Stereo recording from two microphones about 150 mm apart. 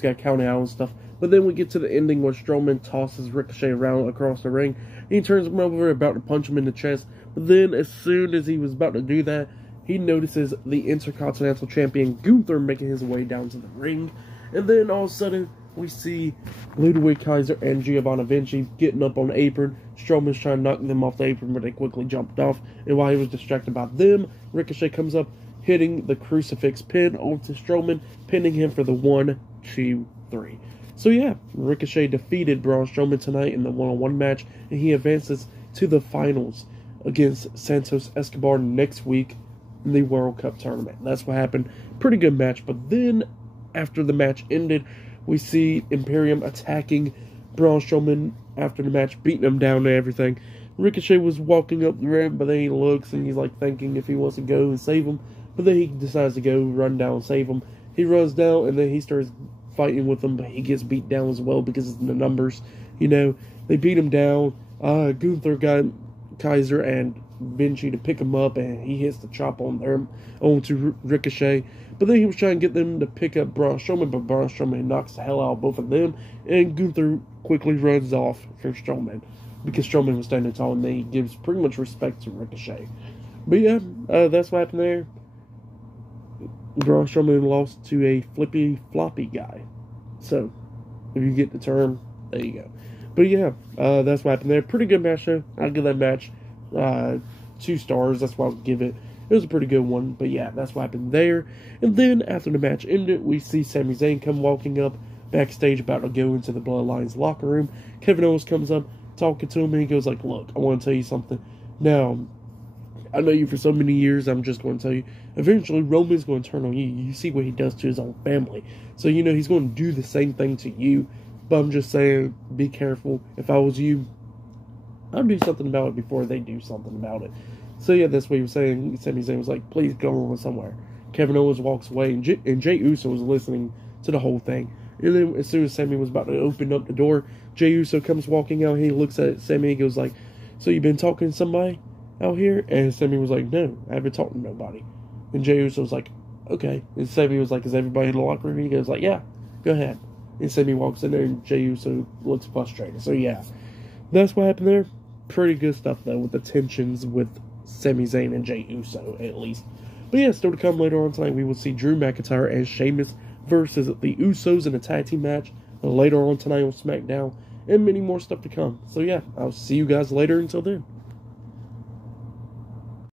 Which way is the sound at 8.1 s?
5° right (ahead or behind).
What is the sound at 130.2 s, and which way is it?
Speech, 5° right (ahead or behind).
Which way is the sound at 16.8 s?
20° left (ahead or behind).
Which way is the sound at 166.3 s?
10° right (ahead or behind).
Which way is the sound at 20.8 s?
15° right (ahead or behind).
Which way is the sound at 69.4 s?
10° left (ahead or behind).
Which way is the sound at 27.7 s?
Centre (ahead or behind).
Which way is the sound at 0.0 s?
10° left (ahead or behind).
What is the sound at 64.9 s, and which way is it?
Speech, centre (ahead or behind).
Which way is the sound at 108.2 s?
10° right (ahead or behind).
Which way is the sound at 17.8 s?
10° left (ahead or behind).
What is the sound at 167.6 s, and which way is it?
Speech, 5° left (ahead or behind).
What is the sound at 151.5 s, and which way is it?
Speech, 5° right (ahead or behind).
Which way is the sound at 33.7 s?
10° left (ahead or behind).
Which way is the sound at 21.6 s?
5° right (ahead or behind).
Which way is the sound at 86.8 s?
10° right (ahead or behind).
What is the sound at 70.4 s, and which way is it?
Speech, centre (ahead or behind).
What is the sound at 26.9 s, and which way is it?
Speech, 15° left (ahead or behind).